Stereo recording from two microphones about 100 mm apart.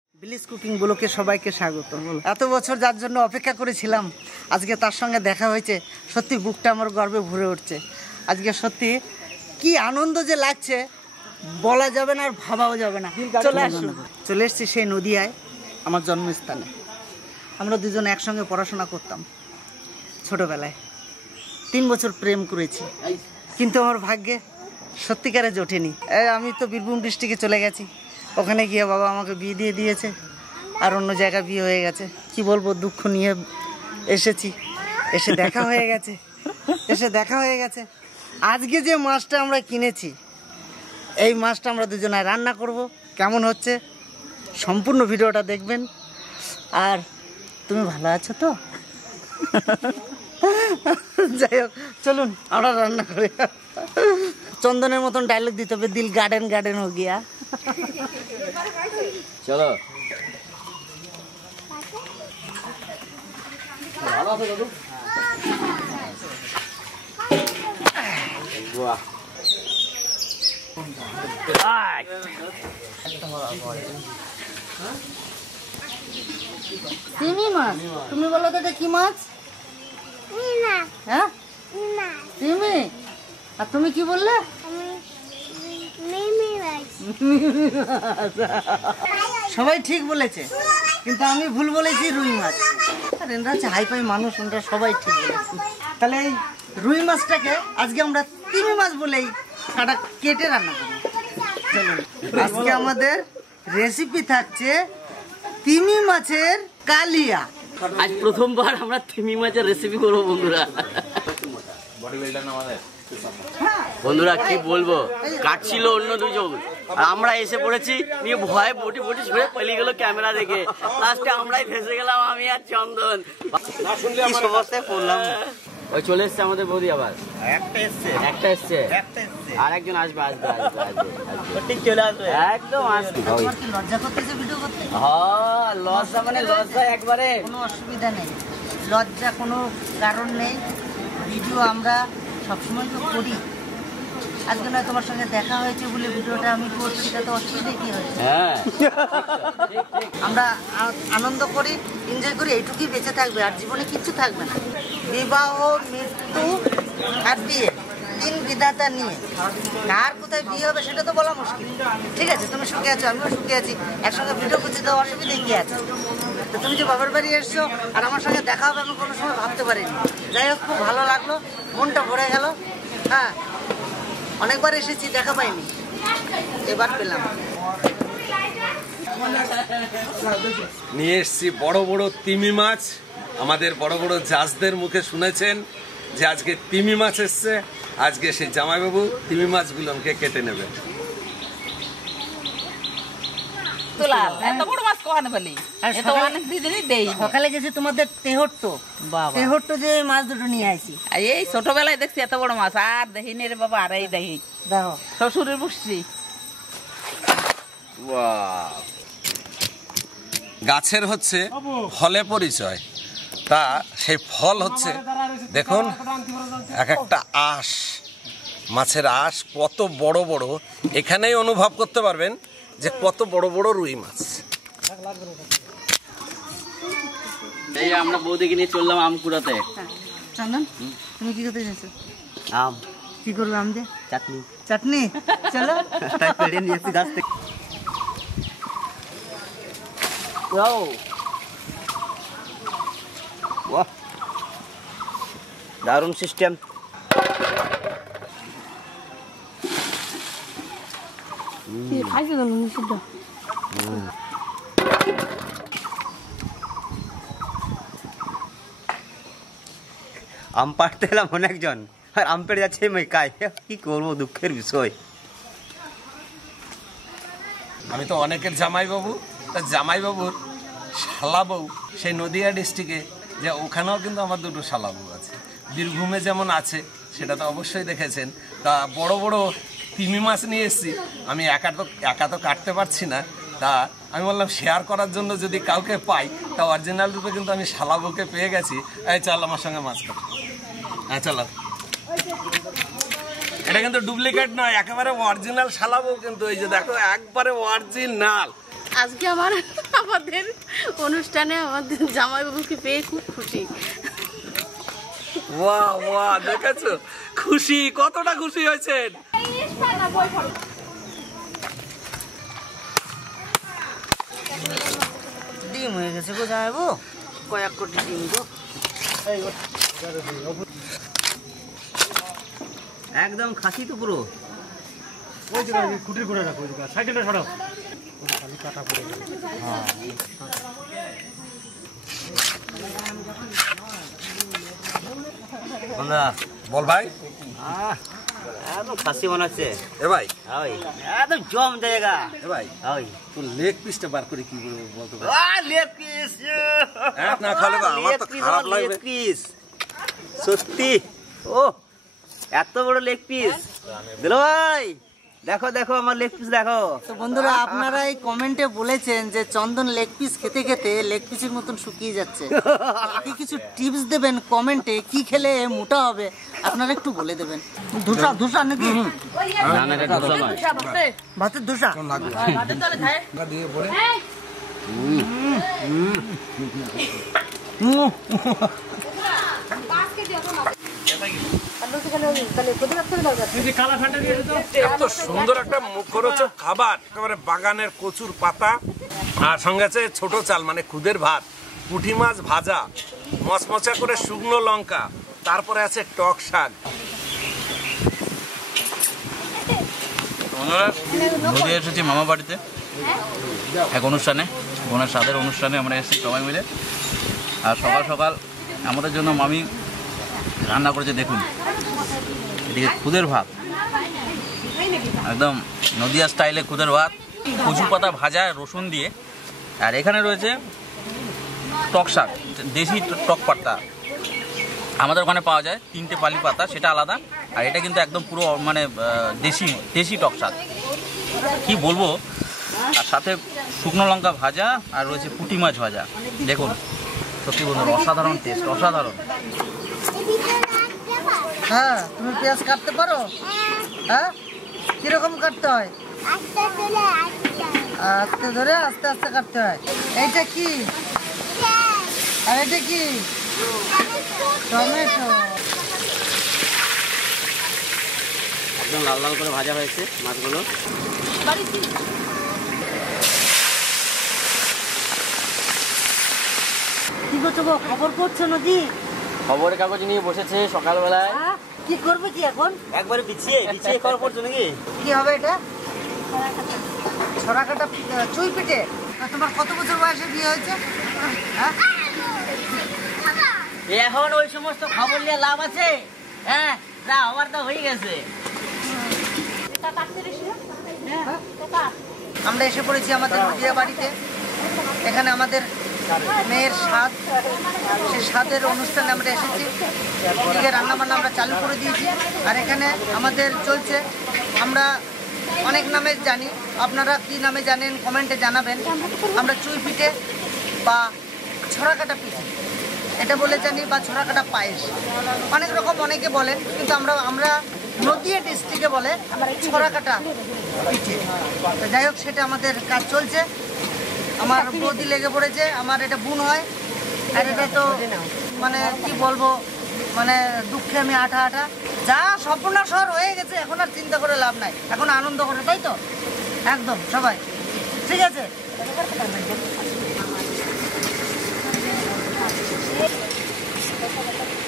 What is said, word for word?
ব্লিজ cooking ব্লকে সবাইকে স্বাগত। এত বছর যার জন্য অপেক্ষা করেছিলাম, আজকে তার সঙ্গে দেখা হয়েছে, সত্যি বুকটা আমার গর্বে ভরে উঠছে। আজকে সত্যি কি আনন্দ যে লাগছে বলা যাবে না আর ভাবাও যাবে না। চলে আসুন, চলে এসছি সেই নদিয়ায়, আমার জন্মস্থানে। আমরা দুজন একসঙ্গে পড়াশোনা করতাম ছোটবেলায়, তিন বছর প্রেম করেছি, কিন্তু আমার ভাগ্যে সত্যিকারে জোটেনি। আমি তো বীরভূম ডিস্ট্রিক্টে চলে গেছি, ওখানে গিয়ে বাবা আমাকে বিয়ে দিয়ে দিয়েছে, আর অন্য জায়গায় বিয়ে হয়ে গেছে। কি বলবো, দুঃখ নিয়ে এসেছি, এসে দেখা হয়ে গেছে, এসে দেখা হয়ে গেছে। আজকে যে মাছটা আমরা কিনেছি, এই মাছটা আমরা দুজনে রান্না করব। কেমন হচ্ছে সম্পূর্ণ ভিডিওটা দেখবেন। আর তুমি ভালো আছো তো? যাই হোক, চলুন আমরা রান্না করি। চন্দনের মতন ডায়লগ দিতে হবে, দিল গার্ডেন গার্ডেন হো গিয়া। চলো চিংড়ি মাছ, তুমি বলো তো এটা কি মাছ? হ্যাঁ চিংড়ি। আর তুমি কি বললে? সবাই ঠিক বলেছে, কিন্তু আমি ভুল বলেছি, রুই মাছ। আর এরা হচ্ছে হাই ফাই মানুষ, ওরা সবাই ঠিক বলেছে। তাহলে এই রুই মাছটাকে আজকে আমরা তিমি মাছ বলেই কাটা কেটে রান্না করি। চলুন, আজকে আমাদের রেসিপি থাকছে তিমি মাছের কালিয়া। আজ প্রথমবার আমরা তিমি মাছের রেসিপি করবো বন্ধুরা। বন্ধুরা কি বলবো, কাটছিল অন্য দুজন, আমরা এসে পড়েছি নিয়ে ভয়ে বটি বটি ছুঁড়ে পালিয়ে গেল ক্যামেরা দেখে। লাস্টে আমরাই ফেসে গেলাম, আমি আর চন্দন। কি সমস্যায় পড়লাম। ওই চলে এসছে আমাদের বৌদি, আবার একটা এসছে একটা এসছে আর একজন আসবে আসবে আসবে আসবে ঠিক চলে আসবে, একদম আসবে। লজ্জা করতেছে ভিডিও করতে? হ্যাঁ, লজ্জা মানে লজ্জা একবারে, কোনো অসুবিধা নেই, লজ্জা কোনো কারণ নেই। ভিডিও আমরা সবসময় তো করি, আজকে নয় তোমার সঙ্গে দেখা হয়েছে বলে ভিডিওটা আমি করছি, এটা তো অসুবিধা কি হয়েছে? হ্যাঁ, আমরা আনন্দ করি, এনজয় করি, এইটুকুই বেঁচে থাকবে, আর জীবনে কিচ্ছু থাকবে না। বিবাহ, মৃত্যু আর বিয়ে, তিন বিধাতা নিয়ে কার কোথায় বিয়ে হবে সেটা তো বলা মুশকিল। ঠিক আছে, তুমি সুখে আছো, আমিও সুখে আছি, একসঙ্গে ভিডিও করছি, তো অসুবিধা কি আছে? তো তুমি যে বাবার বাড়ি এসছো আর আমার সঙ্গে দেখা হবে আমি কোনো সময় ভাবতে পারিনি। যাই হোক, খুব ভালো লাগলো, মনটা ভরে গেল। হ্যাঁ, অনেকবার এসেছি, দেখা পাইনি, এবার পেলাম। নিয়ে এসছি বড় বড় তিমি মাছ। আমাদের বড় বড় জাজদের মুখে শুনেছেন যে আজকে তিমি মাছ এসছে, আজকে সেই জামাইবাবু তিমি মাছগুলোকে কেটে নেবে। সকালে গেছি তোমাদের তেহট্ট, তেহট্ট যে মাছ দুটো নিয়ে আসি, এই ছোটবেলায় দেখছি এত বড় মাছ, আর দেখিনি রে বাবা, আর এই দেখি দেখো শ্বশুরের বসছি। গাছের হচ্ছে ফলে পরিচয়, তা সেই ফল হচ্ছে দেখুন এক একটা আঁশ, মাছের আঁশ কত বড় বড়। এখানেই অনুভব করতে পারবেন যে কত বড় বড় রুই মাছ। এই আমরা বৌদিকে নিয়ে চললাম আম কুড়াতে। চন্দন, তুমি কি করতে চাইছো? আম কি করবো? আম দিয়ে চাটনি। চাটনি, চলো তাই পেড়ে নিয়ে এসেছি গাছ থেকে। ওয়াও বাহ, দারুণ সিস্টেম। খাইছে তো নিষিদ্ধ। আম পাড়তে এলাম অনেকজন, আর আম পেড়ে যাচ্ছে মেকাই, কি করবো, দুঃখের বিষয়। আমি তো অনেকের জামাইবাবু, তা জামাইবাবুর শালা বউ সেই নদিয়া ডিস্ট্রিক্টে, যে ওখানেও কিন্তু আমার দুটো শালা বউ আছে। বীরভূমে যেমন আছে সেটা তো অবশ্যই দেখেছেন। তা বড় বড় তিমি মাছ নিয়ে এসেছি, আমি একা তো একা তো কাটতে পারছি না, তা আমি বললাম শেয়ার করার জন্য যদি কাউকে পাই, তা অরিজিনাল রূপে কিন্তু আমি শালা বউকে পেয়ে গেছি। এই চল আমার সঙ্গে মাছ কাট। হ্যাঁ চলো। এটা কিন্তু ডুপ্লিকেট নয়, একেবারে অরিজিনাল শালাবো কিন্তু। এই যে দেখো একবারে অরিজিনাল। আজকে আমার আমাদের অনুষ্ঠানে আমাদের জামাইবাবুকে পেয়ে খুব খুশি। বাহ বাহ, দেখেছো খুশি, কতটা খুশি হয়েছেন। ডিম হয়ে গেছে গো জামাইবাবু, কয়েক কোটি ডিম গো, একদম খাসি তো পুরো। ওই যে খুঁটির করে রাখো, সাইকেলটা সরাও, খালি কাটা পড়ে গেল। হ্যাঁ বল ভাই, একদম খাসি বানাচ্ছে এ ভাই, একদম জম জায়গা এ ভাই। তো লেগ পিসটা বার করে কি বলতে পারো? লেগ পিস না খালে আমার তো খারাপ লাগে। লেগ পিস সত্যি, ও এত বড় লেগ পিস দিল ভাই। দেখো দেখো আমার লেগ পিস দেখো। তো বন্ধুরা আপনারা এই কমেন্টে বলেছেন যে চন্দন লেগ পিস খেতে খেতে লেগ পিসের মতন শুকিয়ে যাচ্ছে। কি কিছু টিপস দেবেন কমেন্টে, কি খেলে মোটা হবে আপনারা একটু বলে দেবেন। ধুসা ধুসা নাকি? না না এটা ধুসা নয়, ভাতের ধুসা ভাতের তলে খায় না দিয়ে পড়ে। হুম হুম বাস্কে দিও তো না। এত সুন্দর একটা মুখরোচক খাবার, একেবারে বাগানের কচুর পাতা আর সঙ্গে আছে ছোট চাল মানে খুদের ভাত, পুঁটি মাছ ভাজা, মচমচা করে শুকনো লঙ্কা, তারপরে আছে টক শাক। নদী এসেছি মামা বাড়িতে এক অনুষ্ঠানে, বোনের স্বাদের অনুষ্ঠানে আমরা এসেছি সবাই মিলে। আর সকাল সকাল আমাদের জন্য মামি রান্না করেছে, দেখুন এদিকে খুদের ভাত, একদম নদিয়া স্টাইলে খুদের ভাত, কচু পাতা ভাজা রসুন দিয়ে। আর এখানে রয়েছে টক শাক, দেশি টক পাতা, আমাদের ওখানে পাওয়া যায় তিনটে পালি পাতা, সেটা আলাদা। আর এটা কিন্তু একদম পুরো মানে দেশি দেশি টক শাক, কি বলবো। আর সাথে শুকনো লঙ্কা ভাজা আর রয়েছে পুঁটি মাছ ভাজা। দেখুন সত্যি বন্ধুরা অসাধারণ টেস্ট, অসাধারণ। হ্যাঁ তুমি পেঁয়াজ কাটতে পারো? হ্যাঁ কিরকম কাটতে হয়? আস্তে ধরে আস্তে আস্তে কাটতে হয়। এইটা কি আর এটা কি? টমেটো। একদম লাল লাল করে ভাজা হয়েছে মাছগুলো। কি করছো গো, খবর করছো নাকি? খবরের কাগজ নিয়ে বসেছে সকালবেলায়। কি করবে কি এখন? একবারে বিছিয়ে বিছিয়ে খবর পড়ছো নাকি? কি হবে এটা? ছড়া কাটা চুই পিঠে। তোমার কত বছর বয়সে বিয়ে হয়েছে? এখন ওই সমস্ত খবর নিয়ে লাভ আছে? হ্যাঁ যা আমার তো হয়ে গেছে। আমরা এসে পড়েছি আমাদের নদিয়া বাড়িতে। এখানে আমাদের মেয়ের স্বাদ, সেই স্বাদের অনুষ্ঠানে আমরা এসেছি। এদিকে রান্নাবান্না আমরা চালু করে দিয়েছি। আর এখানে আমাদের চলছে, আমরা অনেক নামে জানি, আপনারা কি নামে জানেন কমেন্টে জানাবেন। আমরা চুই পিঠে বা ছড়া কাটা পিঠে এটা বলে জানি, বা ছড়া কাটা পায়েস, অনেক রকম অনেকে বলেন, কিন্তু আমরা আমরা নদিয়া ডিস্ট্রিক্টে বলে ছড়া কাটা পিঠে। তো যাই হোক সেটা আমাদের কাজ চলছে। আমার বৌদি লেগে পড়েছে, আমার এটা বোন হয়। আর এটা তো মানে কি বলবো, মানে দুঃখে আমি আঠা আঠা। যা স্বপ্নাসর হয়ে গেছে, এখন আর চিন্তা করে লাভ নাই, এখন আনন্দ করে, তাই তো? একদম সবাই ঠিক আছে।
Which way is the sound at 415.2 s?
5° right (ahead or behind).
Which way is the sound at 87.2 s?
15° right (ahead or behind).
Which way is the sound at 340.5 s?
15° right (ahead or behind).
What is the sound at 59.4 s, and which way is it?
Cricket, 50° right (ahead or behind).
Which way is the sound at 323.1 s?
55° right (ahead or behind).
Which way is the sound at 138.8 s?
10° left (ahead or behind).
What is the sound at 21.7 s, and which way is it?
Speech, 15° right (ahead or behind).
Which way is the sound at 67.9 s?
5° left (ahead or behind).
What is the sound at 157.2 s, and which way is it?
Speech, 10° left (ahead or behind).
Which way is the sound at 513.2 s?
10° right (ahead or behind).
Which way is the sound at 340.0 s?
Centre (ahead or behind).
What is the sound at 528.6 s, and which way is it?
Speech, 10° right (ahead or behind).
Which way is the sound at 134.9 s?
30° left (ahead or behind).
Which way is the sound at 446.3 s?
15° right (ahead or behind).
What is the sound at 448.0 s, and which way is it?
Speech, 15° left (ahead or behind).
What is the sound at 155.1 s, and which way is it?
Speech, 5° left (ahead or behind).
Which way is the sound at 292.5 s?
10° right (ahead or behind).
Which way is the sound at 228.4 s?
5° right (ahead or behind).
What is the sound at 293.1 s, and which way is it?
Speech, 5° right (ahead or behind).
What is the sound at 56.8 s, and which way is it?
Speech, 10° right (ahead or behind).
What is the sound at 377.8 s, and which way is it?
Speech, 30° left (ahead or behind).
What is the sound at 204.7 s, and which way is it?
Speech, 30° right (ahead or behind).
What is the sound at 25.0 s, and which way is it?
A man's voice, 5° right (ahead or behind).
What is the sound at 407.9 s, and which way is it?
Speech, 5° right (ahead or behind).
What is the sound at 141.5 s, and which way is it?
A woman's voice, 10° left (ahead or behind).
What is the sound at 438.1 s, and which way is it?
Speech, 10° right (ahead or behind).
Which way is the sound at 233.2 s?
15° left (ahead or behind).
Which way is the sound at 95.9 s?
5° right (ahead or behind).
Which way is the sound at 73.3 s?
25° right (ahead or behind).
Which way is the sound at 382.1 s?
35° left (ahead or behind).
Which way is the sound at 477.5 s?
10° left (ahead or behind).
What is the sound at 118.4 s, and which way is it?
A man's voice, 5° right (ahead or behind).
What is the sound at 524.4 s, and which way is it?
Speech, 5° right (ahead or behind).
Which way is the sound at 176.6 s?
5° left (ahead or behind).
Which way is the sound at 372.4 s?
20° left (ahead or behind).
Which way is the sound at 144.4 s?
10° left (ahead or behind).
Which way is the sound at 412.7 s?
5° right (ahead or behind).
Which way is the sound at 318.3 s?
Centre (ahead or behind).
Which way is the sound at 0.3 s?
15° right (ahead or behind).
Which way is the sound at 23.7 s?
25° right (ahead or behind).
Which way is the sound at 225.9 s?
5° left (ahead or behind).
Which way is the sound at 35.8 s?
30° right (ahead or behind).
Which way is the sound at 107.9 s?
15° right (ahead or behind).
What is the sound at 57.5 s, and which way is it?
Speech, 55° right (ahead or behind).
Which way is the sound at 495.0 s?
5° right (ahead or behind).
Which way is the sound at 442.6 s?
15° left (ahead or behind).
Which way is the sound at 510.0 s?
5° right (ahead or behind).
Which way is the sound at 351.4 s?
5° right (ahead or behind).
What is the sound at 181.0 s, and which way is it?
A man's voice, 5° right (ahead or behind).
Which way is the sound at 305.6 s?
10° right (ahead or behind).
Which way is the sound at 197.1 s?
10° right (ahead or behind).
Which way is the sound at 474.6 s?
10° left (ahead or behind).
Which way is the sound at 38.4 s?
15° right (ahead or behind).